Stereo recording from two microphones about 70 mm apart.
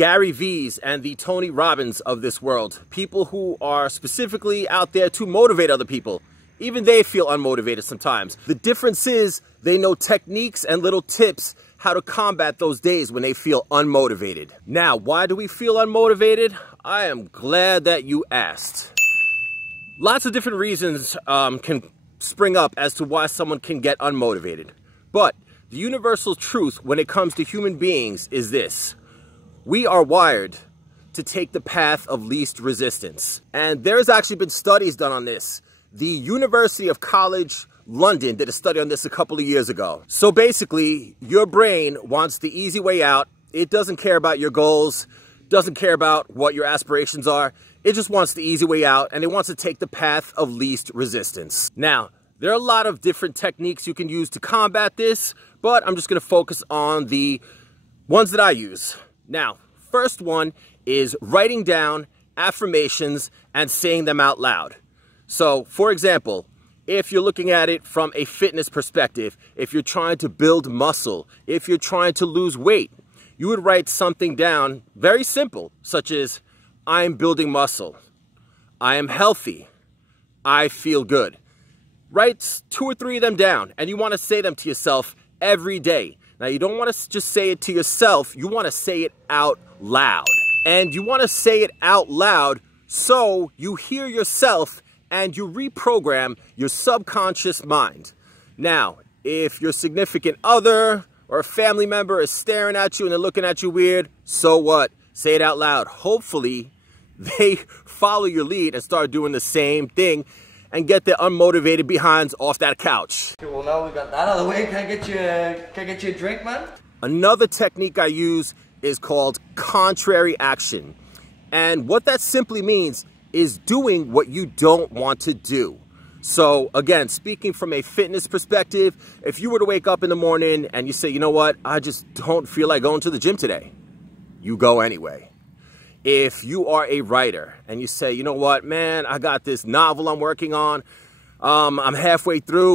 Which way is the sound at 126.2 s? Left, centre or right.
Left.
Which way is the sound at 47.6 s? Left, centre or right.
Left.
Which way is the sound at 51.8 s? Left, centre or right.
Left.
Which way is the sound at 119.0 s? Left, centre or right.
Left.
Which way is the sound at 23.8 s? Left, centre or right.
Left.